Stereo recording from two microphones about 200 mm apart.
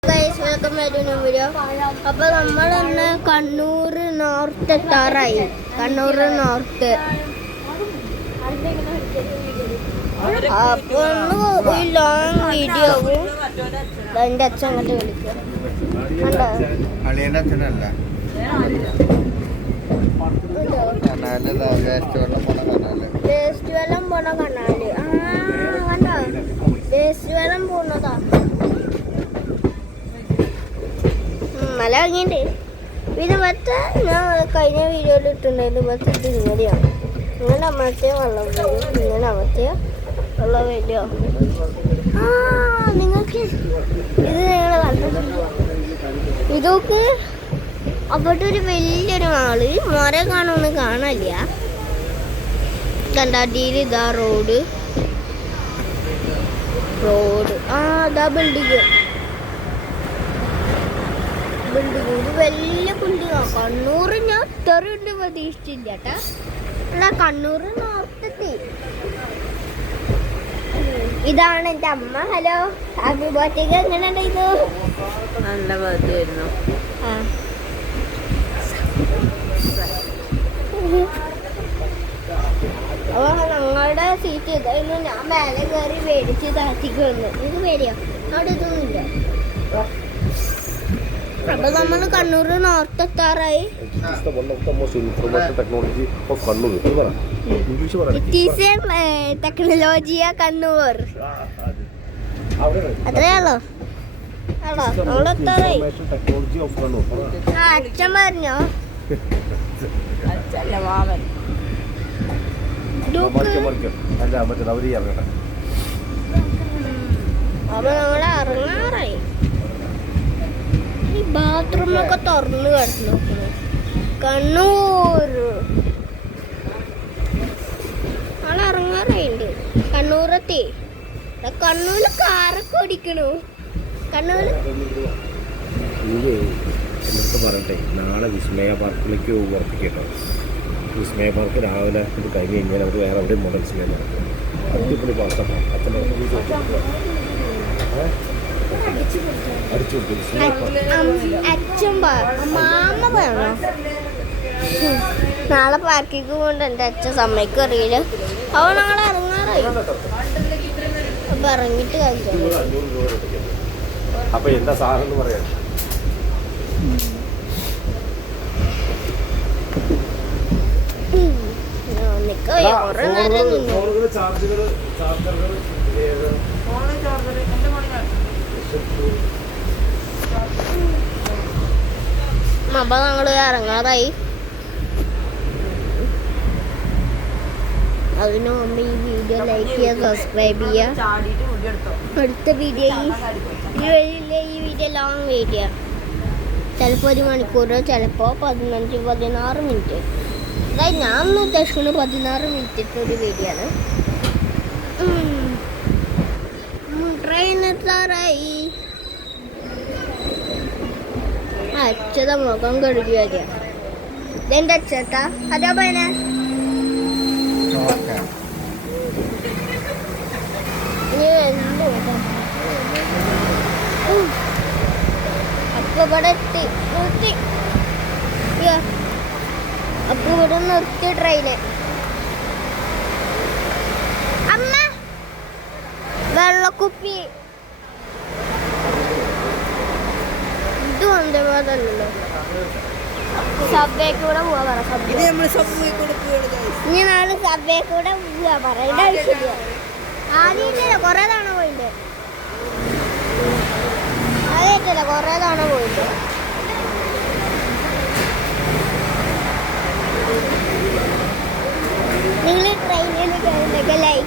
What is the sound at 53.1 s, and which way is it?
A woman's voice, centre (ahead or behind).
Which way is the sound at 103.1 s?
60° right (ahead or behind).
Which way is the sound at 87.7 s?
50° right (ahead or behind).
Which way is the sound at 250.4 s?
55° right (ahead or behind).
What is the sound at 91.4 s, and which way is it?
A child's voice, 50° right (ahead or behind).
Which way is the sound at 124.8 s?
15° right (ahead or behind).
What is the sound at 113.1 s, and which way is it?
A child's voice, 35° right (ahead or behind).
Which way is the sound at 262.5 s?
30° right (ahead or behind).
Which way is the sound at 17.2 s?
55° right (ahead or behind).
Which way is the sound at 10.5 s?
15° right (ahead or behind).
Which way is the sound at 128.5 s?
50° right (ahead or behind).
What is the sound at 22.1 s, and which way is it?
Bird, 55° right (ahead or behind).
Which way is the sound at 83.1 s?
30° right (ahead or behind).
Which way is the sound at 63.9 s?
50° right (ahead or behind).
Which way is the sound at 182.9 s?
5° left (ahead or behind).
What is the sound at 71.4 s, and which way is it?
A child's voice, 15° right (ahead or behind).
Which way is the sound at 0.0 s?
15° right (ahead or behind).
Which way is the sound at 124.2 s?
35° right (ahead or behind).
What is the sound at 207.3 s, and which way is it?
Child singing, 45° right (ahead or behind).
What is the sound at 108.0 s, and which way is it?
Speech, 25° right (ahead or behind).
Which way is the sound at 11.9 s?
20° left (ahead or behind).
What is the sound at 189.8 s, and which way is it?
A woman's voice, 40° right (ahead or behind).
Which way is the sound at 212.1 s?
25° right (ahead or behind).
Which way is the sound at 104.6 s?
20° right (ahead or behind).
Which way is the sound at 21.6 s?
40° right (ahead or behind).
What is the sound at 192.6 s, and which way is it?
A woman's voice, 35° right (ahead or behind).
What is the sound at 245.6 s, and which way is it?
A child's voice, 55° right (ahead or behind).